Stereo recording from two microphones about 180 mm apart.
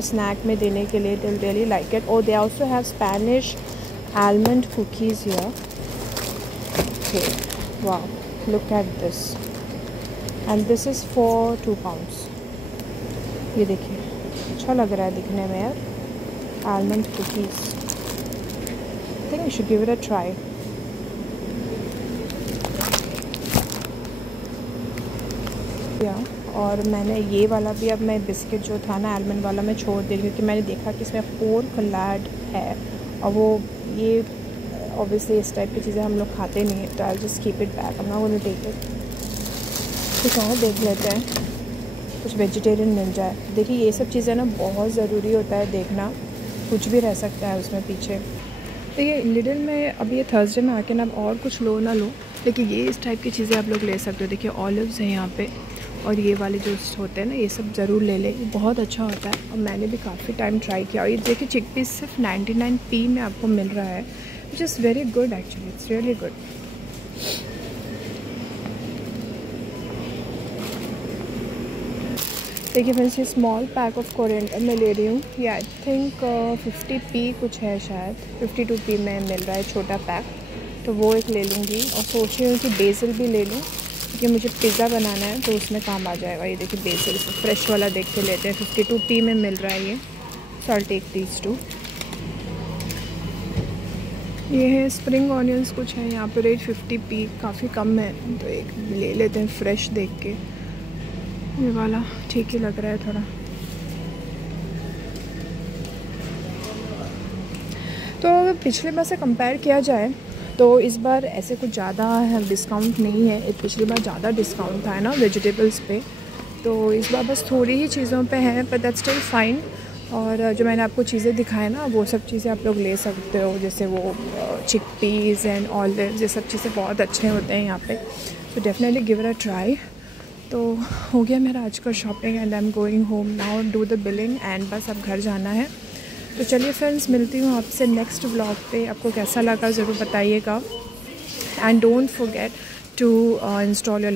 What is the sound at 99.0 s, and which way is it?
Speech, 20° right (ahead or behind).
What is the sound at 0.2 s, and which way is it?
A woman's voice, 5° left (ahead or behind).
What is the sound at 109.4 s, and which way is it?
Speech, 15° right (ahead or behind).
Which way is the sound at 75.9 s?
20° right (ahead or behind).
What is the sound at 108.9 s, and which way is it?
Speech, 5° right (ahead or behind).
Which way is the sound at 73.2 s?
10° right (ahead or behind).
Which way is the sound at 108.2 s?
20° right (ahead or behind).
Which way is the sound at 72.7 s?
20° right (ahead or behind).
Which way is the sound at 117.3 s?
30° right (ahead or behind).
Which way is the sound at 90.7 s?
15° right (ahead or behind).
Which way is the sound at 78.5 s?
15° right (ahead or behind).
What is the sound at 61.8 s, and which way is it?
A woman's voice, 5° right (ahead or behind).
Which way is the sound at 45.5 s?
5° right (ahead or behind).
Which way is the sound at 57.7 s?
20° right (ahead or behind).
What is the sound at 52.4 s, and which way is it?
Speech, 20° right (ahead or behind).